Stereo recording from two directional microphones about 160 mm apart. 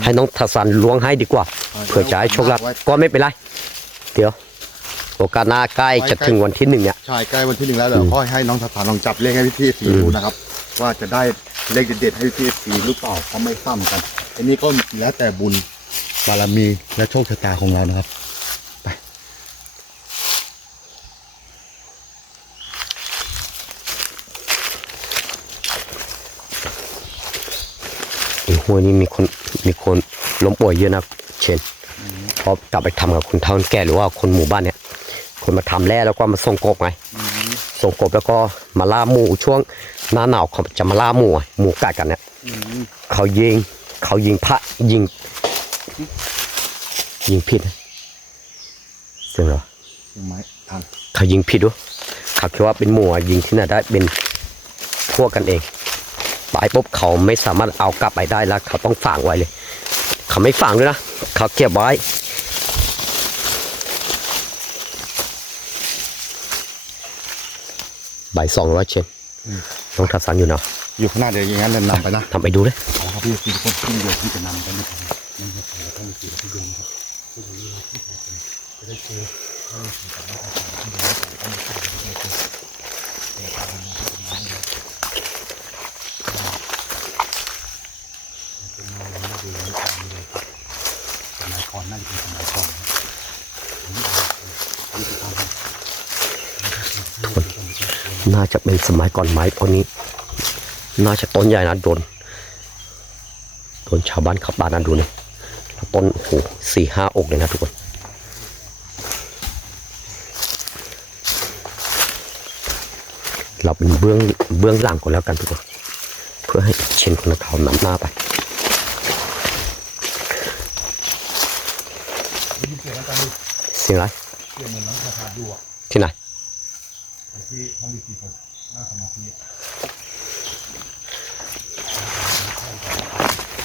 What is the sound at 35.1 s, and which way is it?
Speech, 20° right (ahead or behind).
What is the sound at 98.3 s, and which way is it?
Speech, 20° right (ahead or behind).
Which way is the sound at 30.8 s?
20° right (ahead or behind).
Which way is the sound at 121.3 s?
25° left (ahead or behind).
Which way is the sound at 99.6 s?
20° right (ahead or behind).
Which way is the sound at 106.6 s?
Centre (ahead or behind).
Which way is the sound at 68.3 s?
30° left (ahead or behind).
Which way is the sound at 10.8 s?
10° left (ahead or behind).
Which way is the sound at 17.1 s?
90° left.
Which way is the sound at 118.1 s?
5° left (ahead or behind).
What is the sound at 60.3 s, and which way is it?
Speech, centre (ahead or behind).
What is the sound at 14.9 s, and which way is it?
Speech, 60° left (ahead or behind).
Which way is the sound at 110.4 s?
25° left (ahead or behind).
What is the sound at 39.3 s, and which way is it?
Speech, 25° right (ahead or behind).